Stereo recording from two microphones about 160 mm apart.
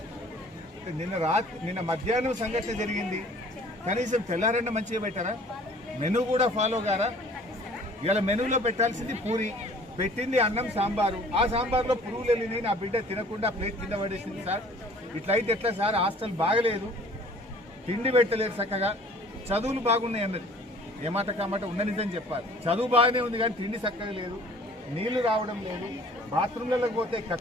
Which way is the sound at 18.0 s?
40° right (ahead or behind).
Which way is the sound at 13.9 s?
40° right (ahead or behind).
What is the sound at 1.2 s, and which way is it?
A man's voice, 40° right (ahead or behind).